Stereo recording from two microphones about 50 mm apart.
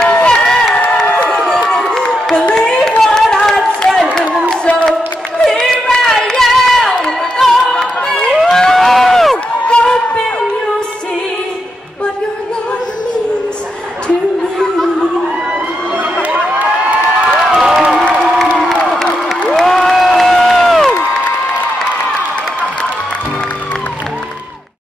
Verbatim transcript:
Believe what I said, and so here I am, hoping you'll see what your love means to me.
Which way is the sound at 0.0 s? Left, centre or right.
Centre.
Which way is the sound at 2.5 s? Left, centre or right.
Centre.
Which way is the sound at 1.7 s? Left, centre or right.
Centre.